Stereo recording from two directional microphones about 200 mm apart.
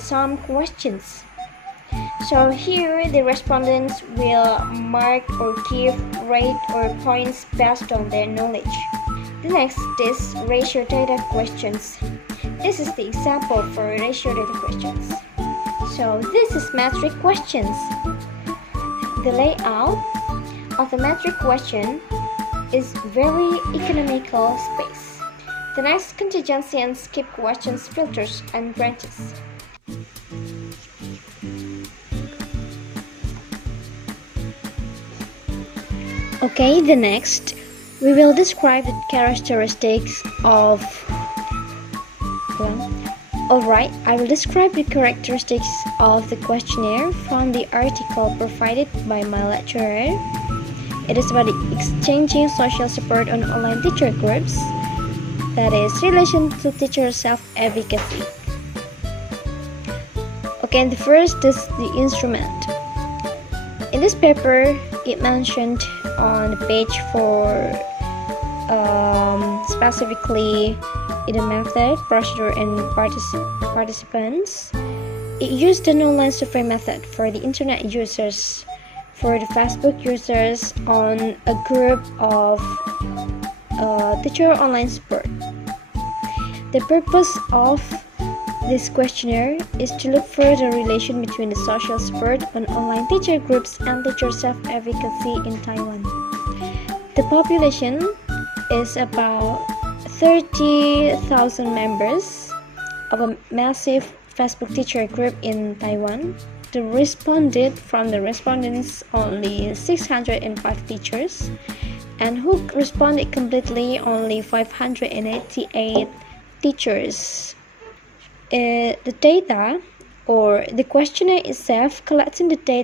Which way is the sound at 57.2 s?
30° left (ahead or behind).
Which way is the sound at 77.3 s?
30° left (ahead or behind).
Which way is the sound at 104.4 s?
55° left (ahead or behind).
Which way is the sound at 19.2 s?
55° left (ahead or behind).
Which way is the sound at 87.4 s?
50° left (ahead or behind).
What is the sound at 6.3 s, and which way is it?
Speech, 55° left (ahead or behind).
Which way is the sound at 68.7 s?
40° left (ahead or behind).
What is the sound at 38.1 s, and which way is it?
Speech, 50° left (ahead or behind).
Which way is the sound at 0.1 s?
50° left (ahead or behind).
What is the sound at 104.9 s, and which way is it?
A woman's voice, 40° left (ahead or behind).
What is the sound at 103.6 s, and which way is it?
Speech, 30° left (ahead or behind).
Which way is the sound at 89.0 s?
35° left (ahead or behind).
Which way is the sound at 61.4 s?
30° left (ahead or behind).